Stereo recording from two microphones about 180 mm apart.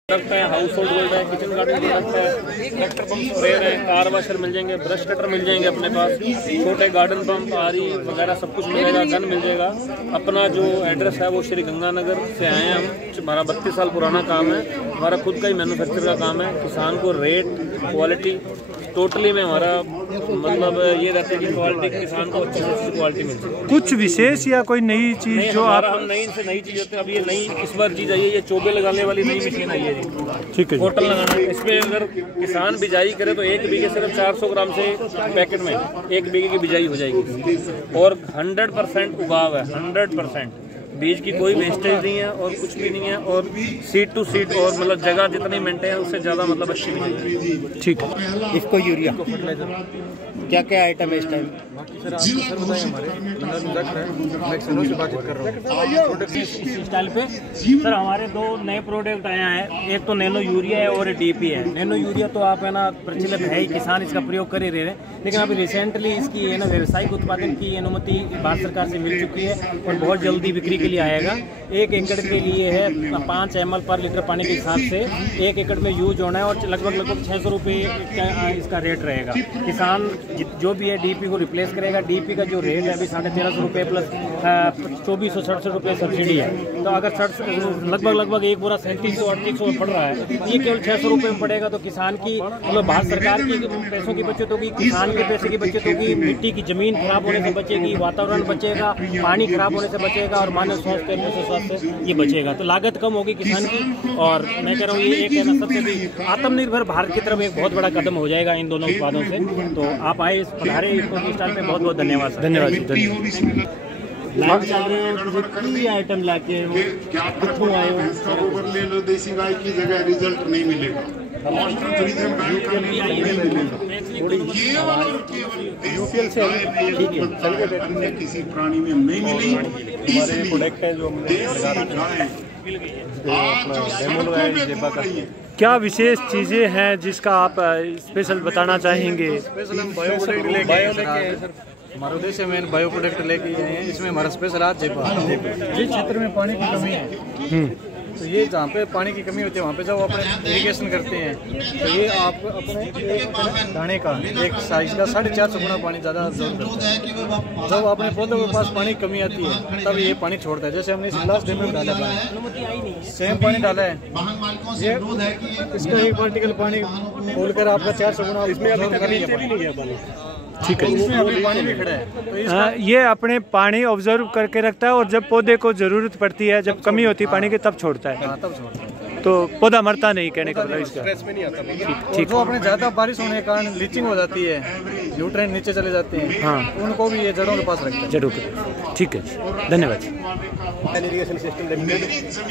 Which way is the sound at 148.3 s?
25° left (ahead or behind).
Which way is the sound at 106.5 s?
20° left (ahead or behind).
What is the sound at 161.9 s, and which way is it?
A man's voice, 35° right (ahead or behind).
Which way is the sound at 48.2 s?
50° left (ahead or behind).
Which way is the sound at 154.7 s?
20° left (ahead or behind).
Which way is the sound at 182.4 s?
20° left (ahead or behind).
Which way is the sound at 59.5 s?
10° left (ahead or behind).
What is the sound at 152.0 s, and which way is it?
A man's voice, 30° left (ahead or behind).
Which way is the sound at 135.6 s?
5° right (ahead or behind).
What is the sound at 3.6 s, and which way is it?
A man's voice, 65° left (ahead or behind).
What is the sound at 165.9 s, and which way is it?
Speech, 35° left (ahead or behind).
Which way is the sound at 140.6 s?
60° left (ahead or behind).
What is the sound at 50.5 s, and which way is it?
A man's voice, 60° left (ahead or behind).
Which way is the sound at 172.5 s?
Centre (ahead or behind).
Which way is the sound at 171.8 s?
30° left (ahead or behind).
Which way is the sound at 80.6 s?
15° left (ahead or behind).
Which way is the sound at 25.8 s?
40° left (ahead or behind).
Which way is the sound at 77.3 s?
35° right (ahead or behind).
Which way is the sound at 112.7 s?
60° left (ahead or behind).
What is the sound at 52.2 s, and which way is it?
A man's voice, 45° left (ahead or behind).